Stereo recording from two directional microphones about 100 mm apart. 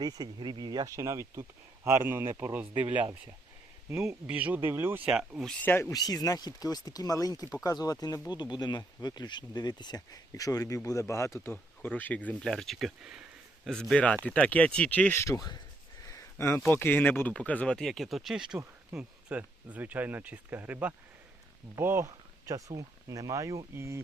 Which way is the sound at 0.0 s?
45° right (ahead or behind).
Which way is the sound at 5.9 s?
40° left (ahead or behind).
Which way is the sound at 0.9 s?
30° right (ahead or behind).